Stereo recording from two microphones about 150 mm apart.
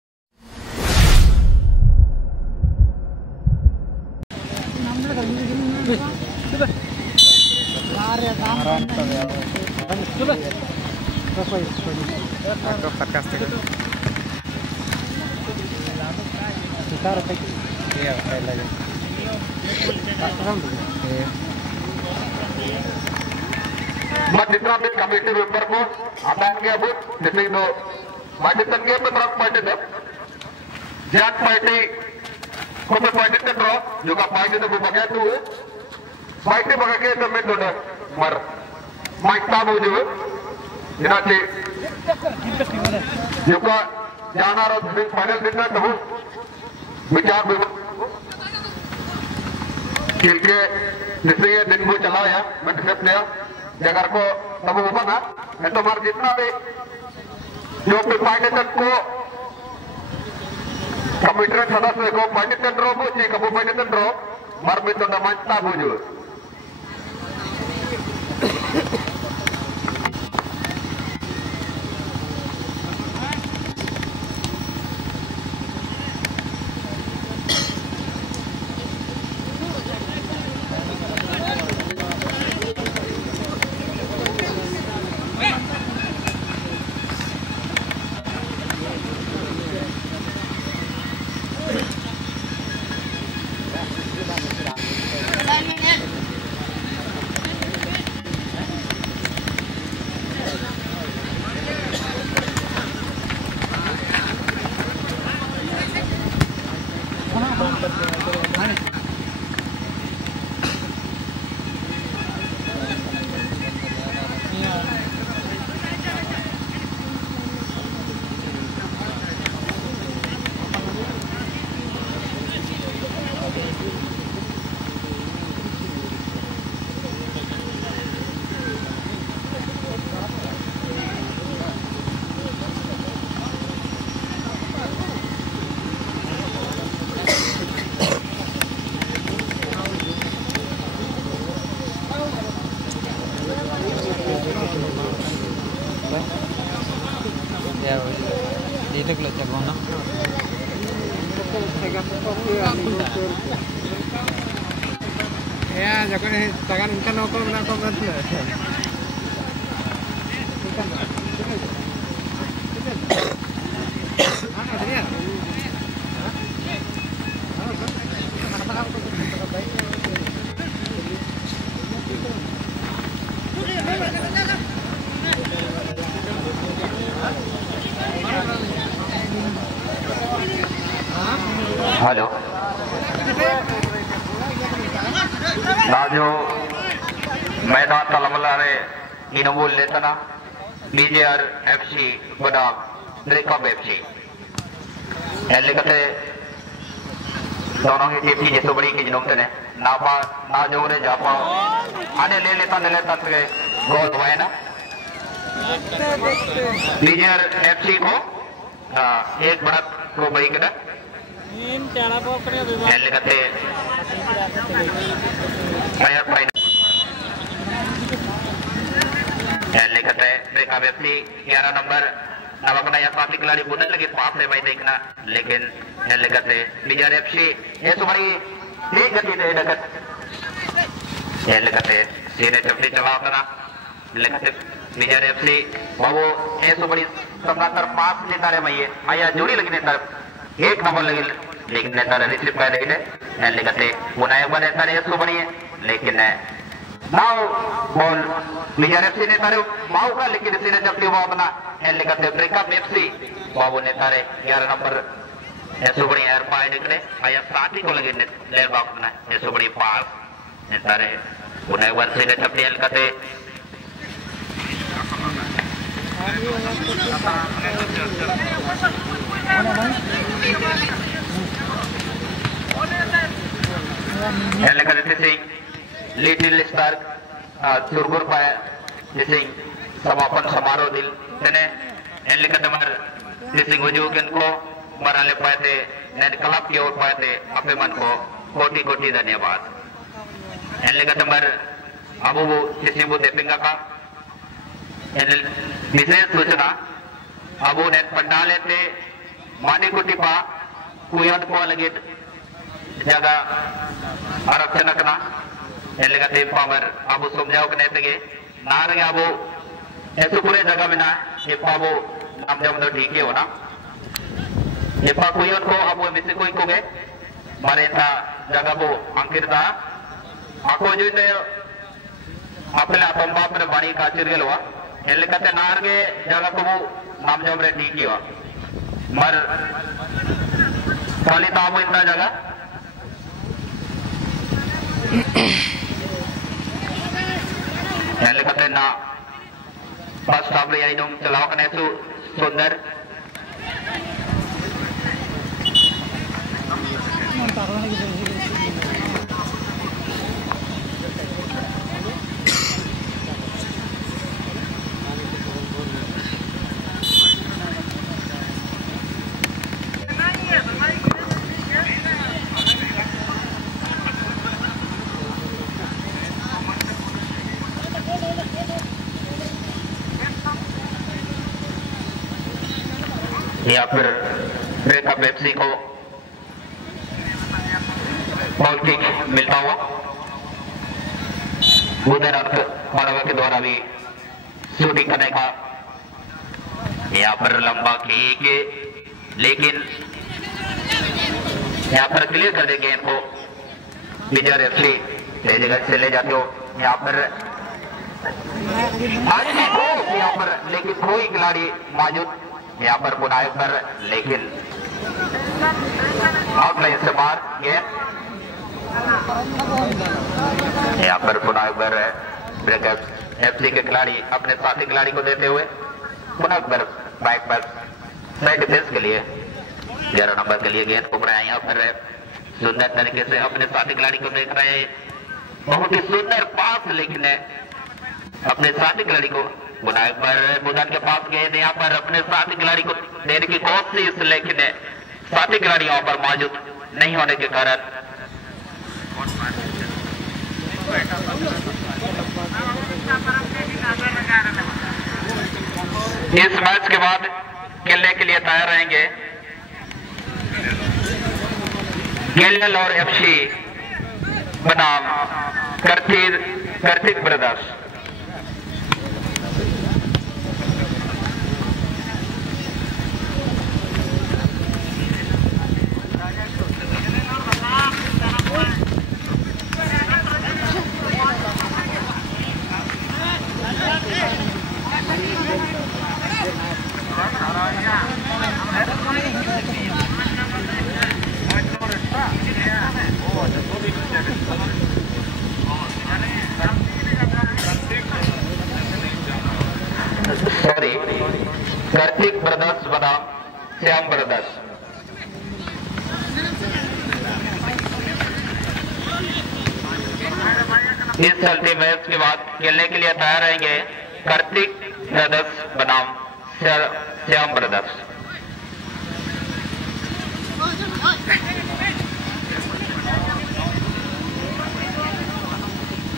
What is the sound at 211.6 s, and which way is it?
Speech, 30° left (ahead or behind).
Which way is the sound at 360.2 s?
25° left (ahead or behind).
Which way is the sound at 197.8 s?
25° left (ahead or behind).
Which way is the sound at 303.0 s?
25° left (ahead or behind).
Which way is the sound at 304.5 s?
25° left (ahead or behind).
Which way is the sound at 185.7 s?
15° left (ahead or behind).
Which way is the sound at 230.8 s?
30° left (ahead or behind).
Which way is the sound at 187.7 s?
10° left (ahead or behind).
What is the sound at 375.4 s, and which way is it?
A man's voice, 25° left (ahead or behind).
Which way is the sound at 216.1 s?
25° left (ahead or behind).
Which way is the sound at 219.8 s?
25° left (ahead or behind).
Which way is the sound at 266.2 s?
5° left (ahead or behind).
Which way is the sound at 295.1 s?
25° left (ahead or behind).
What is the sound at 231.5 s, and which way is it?
A man's voice, 25° left (ahead or behind).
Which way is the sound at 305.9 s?
25° left (ahead or behind).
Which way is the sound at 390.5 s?
5° left (ahead or behind).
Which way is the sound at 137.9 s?
30° right (ahead or behind).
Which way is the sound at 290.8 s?
20° left (ahead or behind).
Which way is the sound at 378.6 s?
25° left (ahead or behind).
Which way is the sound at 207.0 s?
25° left (ahead or behind).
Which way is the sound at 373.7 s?
25° left (ahead or behind).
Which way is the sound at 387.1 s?
20° left (ahead or behind).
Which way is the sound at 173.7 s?
15° left (ahead or behind).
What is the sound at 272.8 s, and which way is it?
Vehicle, 5° left (ahead or behind).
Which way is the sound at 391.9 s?
20° left (ahead or behind).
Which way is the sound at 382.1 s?
25° left (ahead or behind).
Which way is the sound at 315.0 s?
25° left (ahead or behind).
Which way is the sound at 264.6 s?
Centre (ahead or behind).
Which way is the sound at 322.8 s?
25° left (ahead or behind).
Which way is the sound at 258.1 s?
20° left (ahead or behind).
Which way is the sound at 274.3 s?
15° left (ahead or behind).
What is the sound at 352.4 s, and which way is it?
Cough, 20° left (ahead or behind).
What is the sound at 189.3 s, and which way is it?
A man's voice, 25° left (ahead or behind).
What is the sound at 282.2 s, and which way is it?
A man's voice, 20° left (ahead or behind).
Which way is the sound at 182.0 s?
25° left (ahead or behind).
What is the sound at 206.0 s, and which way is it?
Speech, 15° left (ahead or behind).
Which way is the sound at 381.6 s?
10° left (ahead or behind).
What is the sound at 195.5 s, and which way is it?
A man's voice, 25° left (ahead or behind).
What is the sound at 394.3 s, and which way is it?
A man's voice, 25° left (ahead or behind).